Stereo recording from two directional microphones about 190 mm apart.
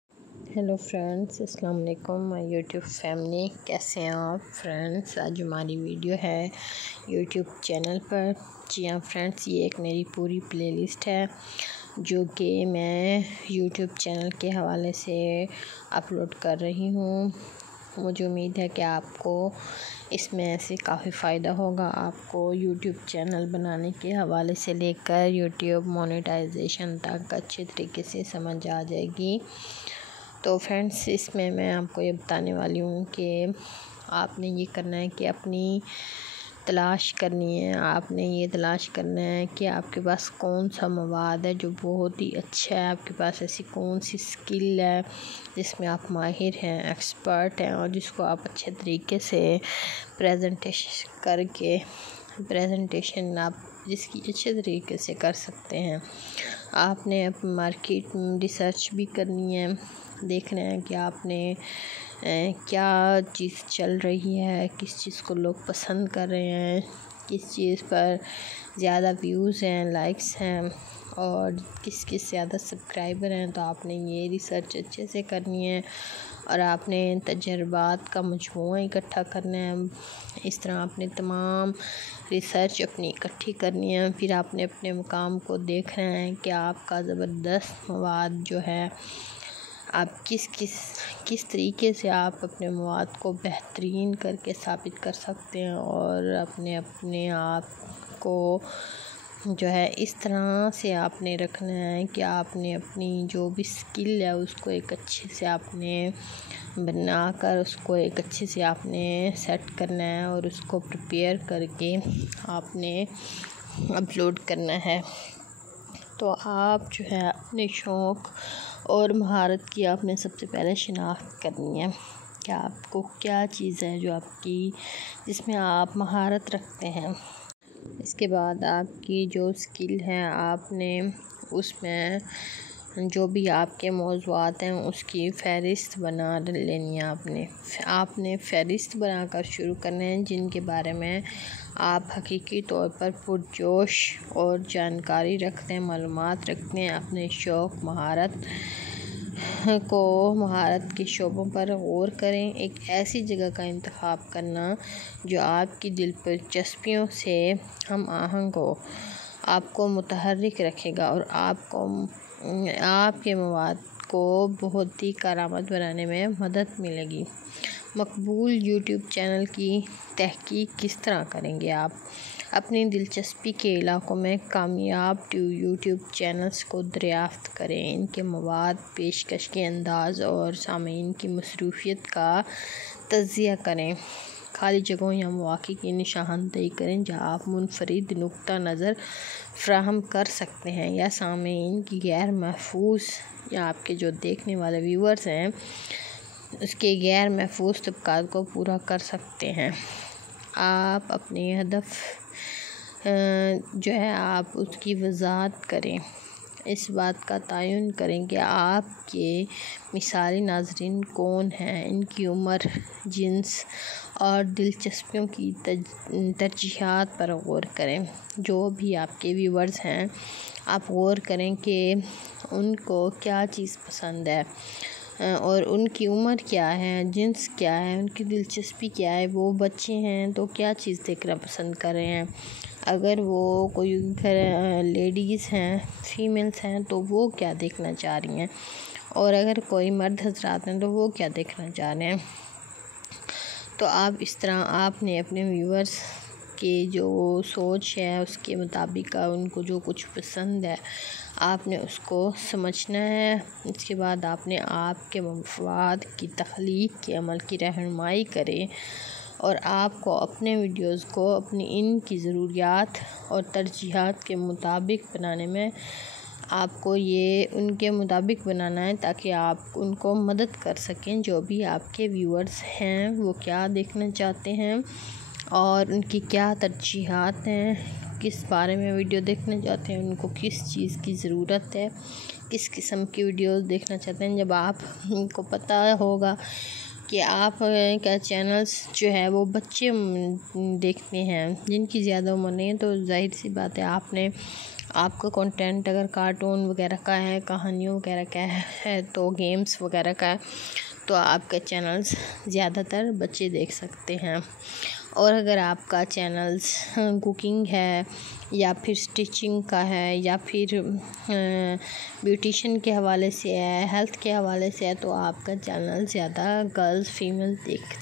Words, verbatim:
Hello friends, अस्सलाम वालेकुम my YouTube family. कैसे हैं आप फ्रेंड्स? आज हमारी वीडियो है यूट्यूब चैनल पर। जी हाँ फ्रेंड्स, ये एक मेरी पूरी प्लेलिस्ट है जो कि मैं यूट्यूब चैनल के हवाले से अपलोड कर रही हूँ। मुझे उम्मीद है कि आपको इसमें ऐसे काफ़ी फ़ायदा होगा। आपको यूट्यूब चैनल बनाने के हवाले से लेकर यूट्यूब मोनेटाइजेशन तक अच्छे तरीके से समझ आ जाएगी। तो फ्रेंड्स, इसमें मैं आपको ये बताने वाली हूँ कि आपने ये करना है कि अपनी तलाश करनी है। आपने ये तलाश करना है कि आपके पास कौन सा मवाद है जो बहुत ही अच्छा है, आपके पास ऐसी कौन सी स्किल है जिसमें आप माहिर हैं, एक्सपर्ट हैं और जिसको आप अच्छे तरीके से प्रेजेंटेशन करके प्रेजेंटेशन आप जिसकी अच्छे तरीके से कर सकते हैं। आपने अपनी मार्केट रिसर्च भी करनी है, देखना है कि आपने ए, क्या चीज़ चल रही है, किस चीज़ को लोग पसंद कर रहे हैं, किस चीज़ पर ज़्यादा व्यूज़ हैं, लाइक्स हैं और किस किस ज़्यादा सब्सक्राइबर हैं। तो आपने ये रिसर्च अच्छे से करनी है और आपने तजर्बात का मजमूआ इकट्ठा करना है। इस तरह आपने तमाम रिसर्च अपनी इकट्ठी करनी है। फिर आपने अपने मुकाम को देखना है कि आपका ज़बरदस्त मवाद जो है, आप किस किस किस तरीके से आप अपने मवाद को बेहतरीन करके साबित कर सकते हैं और अपने अपने आप को जो है इस तरह से आपने रखना है कि आपने अपनी जो भी स्किल है उसको एक अच्छे से आपने बनाकर उसको एक अच्छे से आपने सेट करना है और उसको प्रिपेयर करके आपने अपलोड करना है। तो आप जो है अपने शौक़ और महारत की आपने सबसे पहले शिनाख्त करनी है कि आपको क्या चीज़ है जो आपकी जिसमें आप महारत रखते हैं। इसके बाद आपकी जो स्किल है, आपने उसमें जो भी आपके मौज़ूआत हैं उसकी फ़हरिस्त बना लेनी है। आपने आपने फ़हरिस्त बनाकर शुरू करना है जिनके बारे में आप हकीकी तौर पर पुरजोश और जानकारी रखते हैं, मालूमात रखते हैं। अपने शौक़ महारत को महारत के शोबों पर गौर करें। एक ऐसी जगह का इंतखाब करना जो आपकी दिल पर दिलचस्पियों से हम आहंग हो, आपको मुतहर्रिक रखेगा और आपको आपके मवाद को बहुत ही कारामद बनाने में मदद मिलेगी। मकबूल यूट्यूब चैनल की तहकीक किस तरह करेंगे आप? अपनी दिलचस्पी के इलाकों में कामयाब यूट्यूब चैनल्स को दरियाफ्त करें। इनके मवाद, पेशकश के अंदाज़ और सामीन की मसरूफियत का तज़किया करें। खाली जगहों या मौक़े की निशानदेही करें जहाँ आप मुनफरिद नुक्ता नज़र फ़राहम कर सकते हैं या सामीन की गैर महफूज या आपके जो देखने वाले व्यूअर्स हैं उसके गैर महफूज तबकात को पूरा कर सकते हैं। आप अपने हदफ जो है आप उसकी वज़ाहत करें। इस बात का तयन करें कि आपके मिसाली नाज़रीन कौन हैं, इनकी उम्र, जिन्स और दिलचस्पियों की तरजीहात पर गौर करें। जो भी आपके व्यूअर्स हैं आप गौर करें कि उनको क्या चीज़ पसंद है और उनकी उम्र क्या है, जिन्स क्या है, उनकी दिलचस्पी क्या है। वो बच्चे हैं तो क्या चीज़ देखना पसंद कर रहे हैं। अगर वो कोई लेडीज़ हैं, फीमेल्स हैं तो वो क्या देखना चाह रही हैं और अगर कोई मर्द हज़रात हैं तो वो क्या देखना चाह रहे हैं। तो आप इस तरह आपने अपने व्यूअर्स के जो सोच है उसके मुताबिक उनको जो कुछ पसंद है आपने उसको समझना है। इसके बाद आपने आपके मवाद की तख्लीक के अमल की रहनुमाई करें और आपको अपने वीडियोस को अपनी इनकी ज़रूरियात और तरजीहात के मुताबिक बनाने में आपको ये उनके मुताबिक बनाना है ताकि आप उनको मदद कर सकें। जो भी आपके व्यूअर्स हैं वो क्या देखना चाहते हैं और उनकी क्या तरजीहात हैं, किस बारे में वीडियो देखना चाहते हैं, उनको किस चीज़ की ज़रूरत है, किस किस्म की वीडियोस देखना चाहते हैं। जब आपको पता होगा कि आप क्या चैनल्स जो है वो बच्चे देखते हैं जिनकी ज़्यादा उम्र नहीं है, तो जाहिर सी बात है आपने आपका कंटेंट अगर कार्टून वगैरह का है, कहानियों वगैरह का है, तो गेम्स वगैरह का है, तो आपके चैनल्स ज़्यादातर बच्चे देख सकते हैं। और अगर आपका चैनल्स कुकिंग है या फिर स्टिचिंग का है या फिर ब्यूटिशन के हवाले से है, हेल्थ के हवाले से है, तो आपका चैनल ज़्यादा गर्ल्स फीमेल देख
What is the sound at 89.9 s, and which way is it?
Speech, 45° left (ahead or behind).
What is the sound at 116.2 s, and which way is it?
Speech, 45° left (ahead or behind).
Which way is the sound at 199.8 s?
35° left (ahead or behind).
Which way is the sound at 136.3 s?
40° left (ahead or behind).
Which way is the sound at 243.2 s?
45° left (ahead or behind).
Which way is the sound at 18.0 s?
40° left (ahead or behind).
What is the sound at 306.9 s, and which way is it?
Speech, 30° left (ahead or behind).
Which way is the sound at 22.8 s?
65° left (ahead or behind).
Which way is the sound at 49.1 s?
60° left (ahead or behind).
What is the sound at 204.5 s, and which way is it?
A woman's voice, 40° left (ahead or behind).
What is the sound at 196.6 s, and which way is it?
A woman's voice, 40° left (ahead or behind).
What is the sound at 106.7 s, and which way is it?
Speech, 30° left (ahead or behind).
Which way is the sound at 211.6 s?
45° left (ahead or behind).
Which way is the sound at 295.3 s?
40° left (ahead or behind).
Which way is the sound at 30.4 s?
40° left (ahead or behind).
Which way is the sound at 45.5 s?
45° left (ahead or behind).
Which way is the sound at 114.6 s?
30° left (ahead or behind).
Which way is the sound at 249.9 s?
45° left (ahead or behind).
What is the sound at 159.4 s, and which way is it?
A woman's voice, 40° left (ahead or behind).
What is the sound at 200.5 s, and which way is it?
Speech, 45° left (ahead or behind).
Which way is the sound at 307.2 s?
40° left (ahead or behind).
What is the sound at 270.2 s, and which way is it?
Speech, 40° left (ahead or behind).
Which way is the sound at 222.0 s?
30° left (ahead or behind).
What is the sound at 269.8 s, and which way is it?
Speech, 25° left (ahead or behind).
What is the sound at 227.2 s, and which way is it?
Speech, 40° left (ahead or behind).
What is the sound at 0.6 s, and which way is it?
Speech, 35° left (ahead or behind).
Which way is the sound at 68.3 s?
40° left (ahead or behind).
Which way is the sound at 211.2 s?
30° left (ahead or behind).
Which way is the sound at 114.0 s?
45° left (ahead or behind).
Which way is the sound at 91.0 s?
40° left (ahead or behind).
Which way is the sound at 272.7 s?
50° left (ahead or behind).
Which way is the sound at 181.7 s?
45° left (ahead or behind).